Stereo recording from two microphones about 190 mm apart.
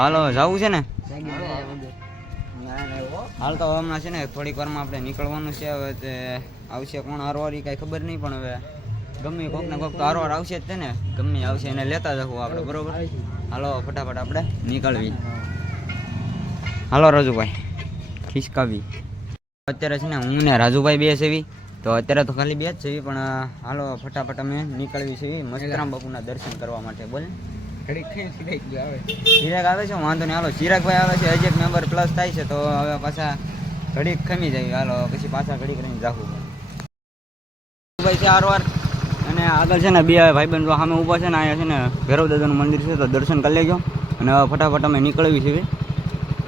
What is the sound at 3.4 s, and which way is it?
Speech, 20° left (ahead or behind).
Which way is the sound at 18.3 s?
10° right (ahead or behind).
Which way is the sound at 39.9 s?
10° right (ahead or behind).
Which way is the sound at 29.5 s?
10° left (ahead or behind).